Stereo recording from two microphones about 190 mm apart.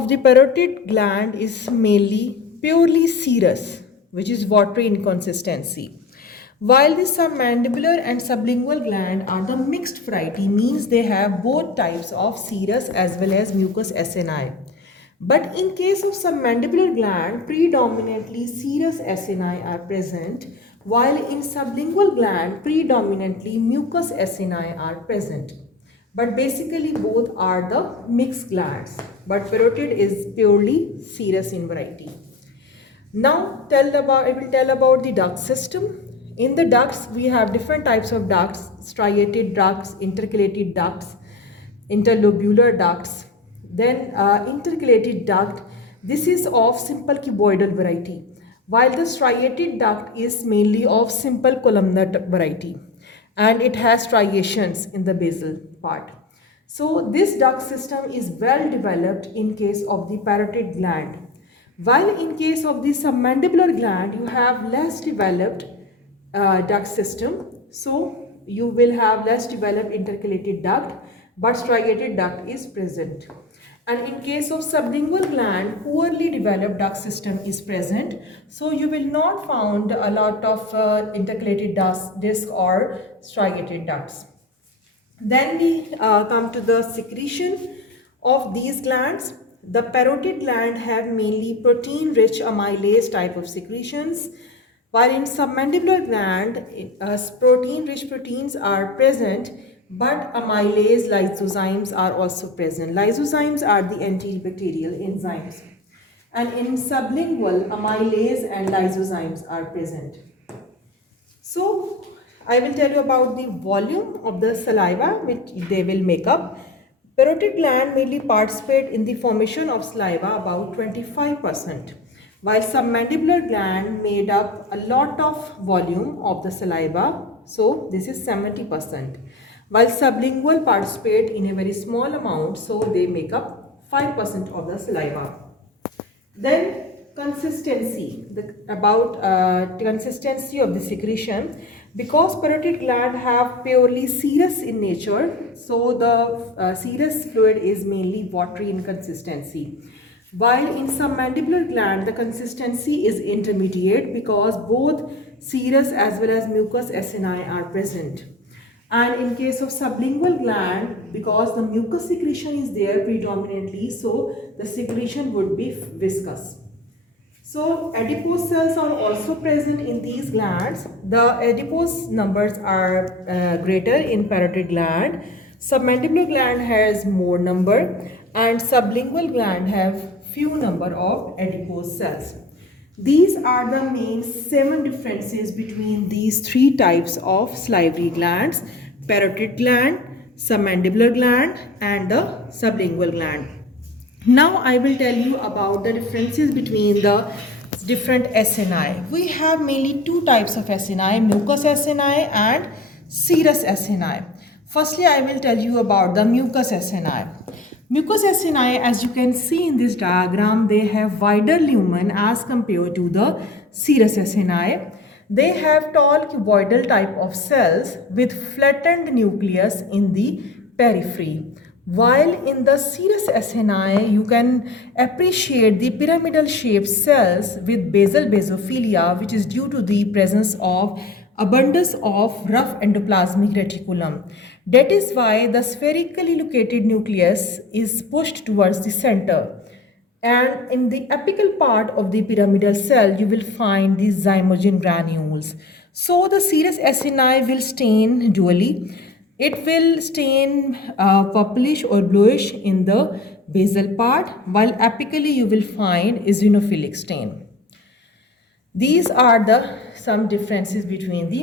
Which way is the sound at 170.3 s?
60° left (ahead or behind).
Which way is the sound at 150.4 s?
65° left (ahead or behind).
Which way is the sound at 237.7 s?
70° left (ahead or behind).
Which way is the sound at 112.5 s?
70° left (ahead or behind).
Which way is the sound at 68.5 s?
60° left (ahead or behind).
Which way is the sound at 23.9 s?
65° left (ahead or behind).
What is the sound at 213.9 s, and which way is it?
A woman's voice, 60° left (ahead or behind).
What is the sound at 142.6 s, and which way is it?
A woman's voice, 45° left (ahead or behind).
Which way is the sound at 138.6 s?
65° left (ahead or behind).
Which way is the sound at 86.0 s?
75° left (ahead or behind).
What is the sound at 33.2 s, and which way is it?
A woman's voice, 70° left (ahead or behind).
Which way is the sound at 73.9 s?
70° left (ahead or behind).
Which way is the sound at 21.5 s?
55° left (ahead or behind).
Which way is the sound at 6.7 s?
55° left (ahead or behind).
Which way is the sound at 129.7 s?
70° left (ahead or behind).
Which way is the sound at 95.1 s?
70° left (ahead or behind).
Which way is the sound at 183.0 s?
65° left (ahead or behind).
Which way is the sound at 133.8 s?
70° left (ahead or behind).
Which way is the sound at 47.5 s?
65° left (ahead or behind).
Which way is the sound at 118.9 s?
60° left (ahead or behind).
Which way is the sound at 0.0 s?
65° left (ahead or behind).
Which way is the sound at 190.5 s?
55° left (ahead or behind).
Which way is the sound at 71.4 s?
55° left (ahead or behind).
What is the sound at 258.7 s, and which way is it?
A woman's voice, 65° left (ahead or behind).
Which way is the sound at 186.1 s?
65° left (ahead or behind).